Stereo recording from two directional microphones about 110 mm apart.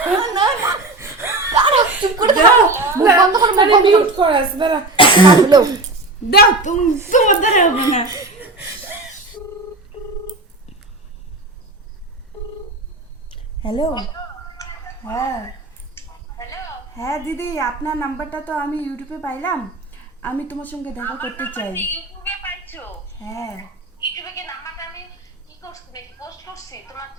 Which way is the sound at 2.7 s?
25° right (ahead or behind).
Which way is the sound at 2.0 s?
40° right (ahead or behind).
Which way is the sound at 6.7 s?
90° left.